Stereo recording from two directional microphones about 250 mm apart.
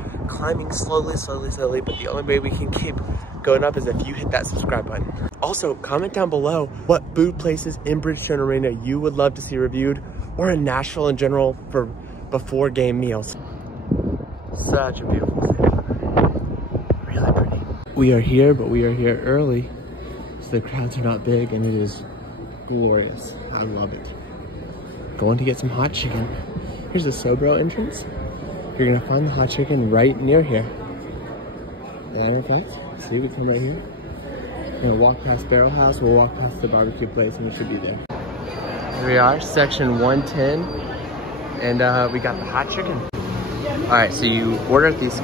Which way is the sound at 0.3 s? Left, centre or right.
Centre.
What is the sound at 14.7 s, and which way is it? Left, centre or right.
Speech, centre.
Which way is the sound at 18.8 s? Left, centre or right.
Left.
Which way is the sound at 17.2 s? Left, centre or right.
Centre.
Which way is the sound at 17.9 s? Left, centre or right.
Centre.